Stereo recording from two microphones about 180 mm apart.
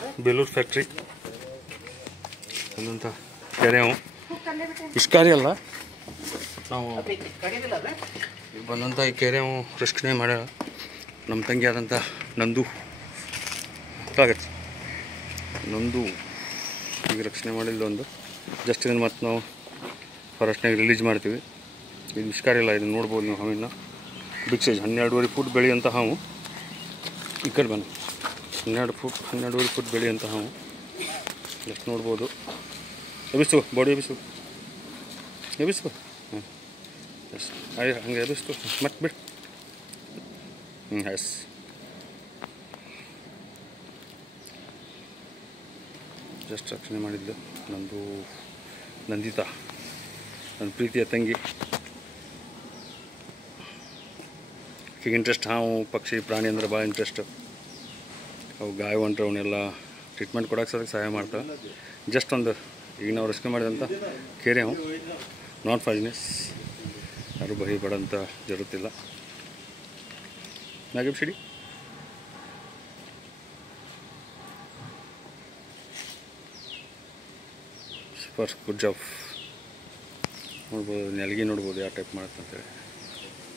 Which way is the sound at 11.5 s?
10° right (ahead or behind).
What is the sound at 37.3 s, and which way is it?
Speech, 5° right (ahead or behind).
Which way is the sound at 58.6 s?
Centre (ahead or behind).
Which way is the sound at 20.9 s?
5° right (ahead or behind).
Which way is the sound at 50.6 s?
5° right (ahead or behind).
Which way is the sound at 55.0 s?
Centre (ahead or behind).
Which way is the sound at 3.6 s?
5° right (ahead or behind).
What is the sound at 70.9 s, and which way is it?
Speech, centre (ahead or behind).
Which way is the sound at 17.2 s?
5° right (ahead or behind).